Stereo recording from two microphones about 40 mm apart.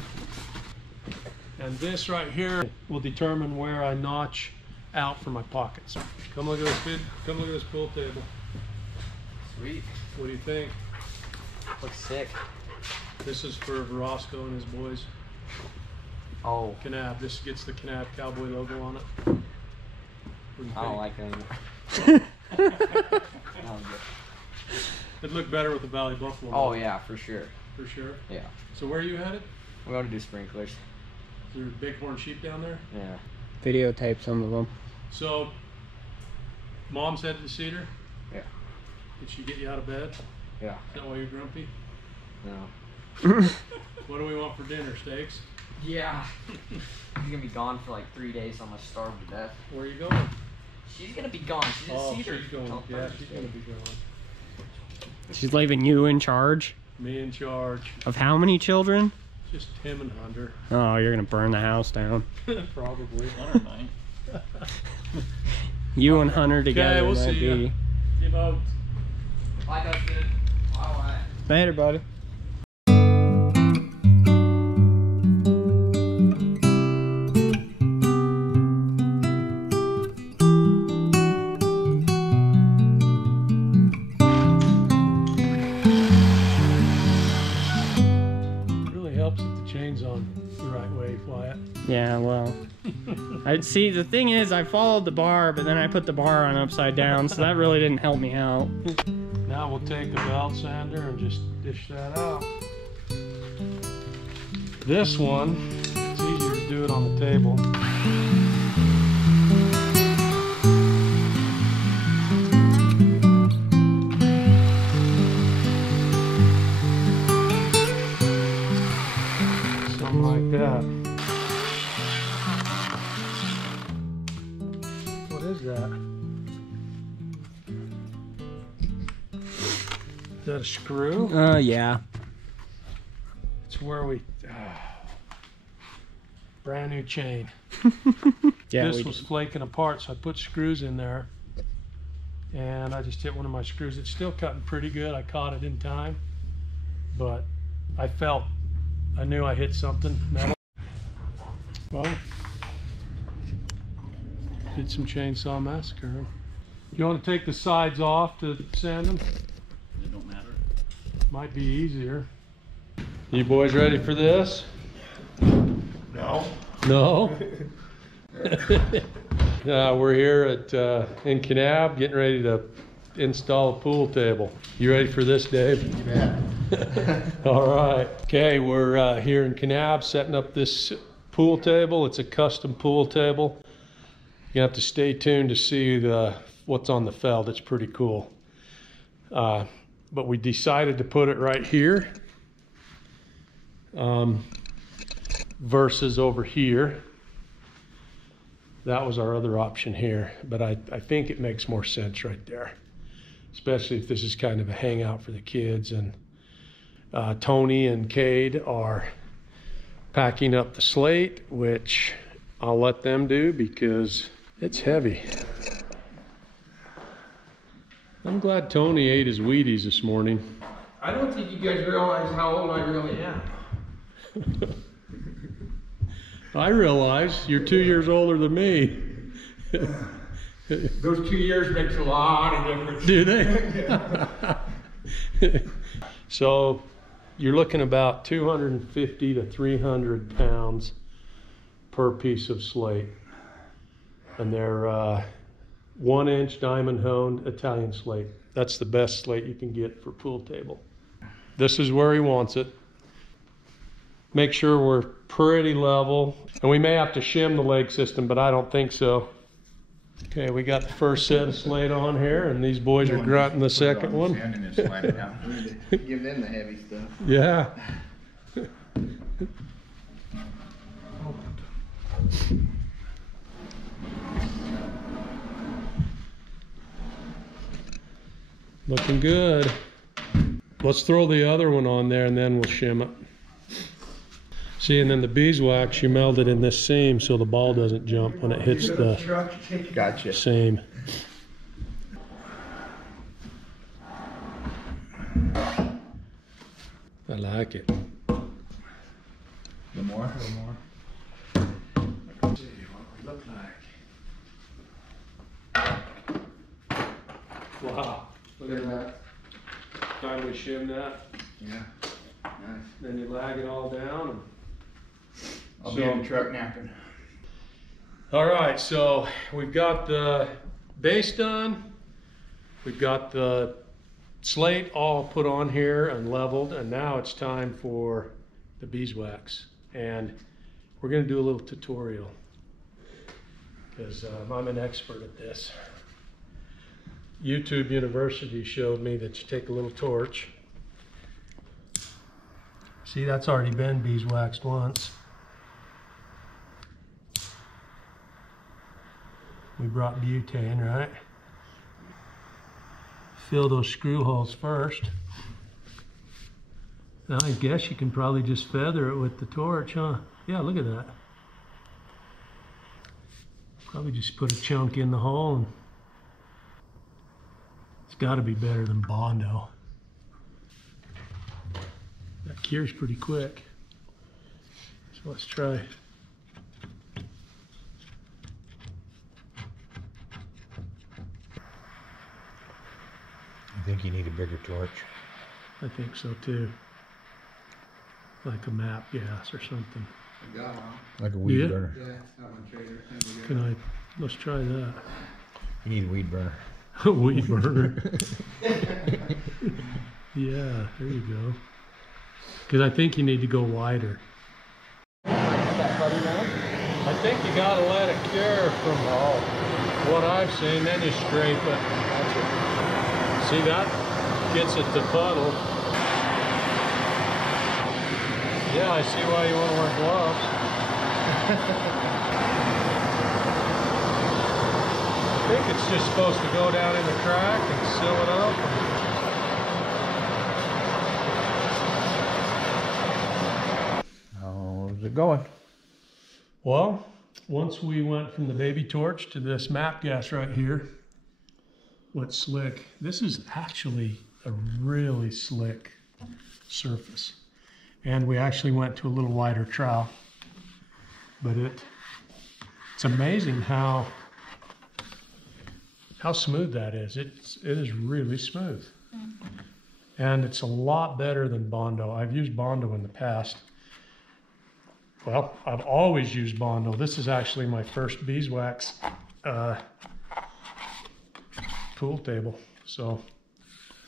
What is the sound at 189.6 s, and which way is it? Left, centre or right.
Speech, left.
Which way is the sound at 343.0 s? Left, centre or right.
Left.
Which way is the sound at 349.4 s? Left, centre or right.
Left.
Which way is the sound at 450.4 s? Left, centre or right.
Left.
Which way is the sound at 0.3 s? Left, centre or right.
Centre.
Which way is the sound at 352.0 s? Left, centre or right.
Left.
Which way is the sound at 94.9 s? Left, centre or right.
Left.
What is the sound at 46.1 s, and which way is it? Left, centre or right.
Speech, left.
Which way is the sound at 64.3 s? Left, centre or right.
Centre.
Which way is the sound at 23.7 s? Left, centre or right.
Left.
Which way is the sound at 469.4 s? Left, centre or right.
Left.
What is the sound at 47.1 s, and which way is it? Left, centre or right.
Speech, left.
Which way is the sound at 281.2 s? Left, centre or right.
Left.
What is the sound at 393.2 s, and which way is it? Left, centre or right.
Speech, centre.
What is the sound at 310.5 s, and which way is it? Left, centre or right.
Speech, left.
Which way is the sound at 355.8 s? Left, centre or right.
Left.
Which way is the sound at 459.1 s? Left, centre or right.
Left.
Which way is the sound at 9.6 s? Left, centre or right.
Left.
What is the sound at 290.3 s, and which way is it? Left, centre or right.
Speech, left.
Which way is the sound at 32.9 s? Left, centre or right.
Left.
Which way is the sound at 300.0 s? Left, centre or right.
Left.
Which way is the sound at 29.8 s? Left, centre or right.
Left.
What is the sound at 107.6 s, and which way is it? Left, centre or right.
Music, left.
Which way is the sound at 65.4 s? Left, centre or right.
Left.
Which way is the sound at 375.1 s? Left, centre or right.
Centre.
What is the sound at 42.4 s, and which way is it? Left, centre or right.
Speech, left.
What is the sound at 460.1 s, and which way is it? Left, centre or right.
Speech, left.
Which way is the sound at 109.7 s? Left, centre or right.
Centre.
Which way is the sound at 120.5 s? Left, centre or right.
Left.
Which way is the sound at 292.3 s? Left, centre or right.
Left.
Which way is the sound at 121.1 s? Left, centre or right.
Centre.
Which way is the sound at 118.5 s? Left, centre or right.
Left.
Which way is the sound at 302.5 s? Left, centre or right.
Centre.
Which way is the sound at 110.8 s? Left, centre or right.
Left.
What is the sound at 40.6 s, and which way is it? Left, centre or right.
Speech, left.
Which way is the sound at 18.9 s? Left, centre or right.
Centre.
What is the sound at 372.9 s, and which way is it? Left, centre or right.
Speech, left.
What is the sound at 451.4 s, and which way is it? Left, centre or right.
Speech, centre.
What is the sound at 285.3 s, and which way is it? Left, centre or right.
A man's voice, left.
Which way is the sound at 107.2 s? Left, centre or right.
Left.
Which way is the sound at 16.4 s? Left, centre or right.
Left.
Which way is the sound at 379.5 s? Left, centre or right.
Left.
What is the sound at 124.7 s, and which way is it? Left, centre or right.
Music, centre.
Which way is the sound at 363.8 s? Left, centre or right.
Left.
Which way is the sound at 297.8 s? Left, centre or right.
Left.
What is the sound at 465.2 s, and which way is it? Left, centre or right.
Speech, left.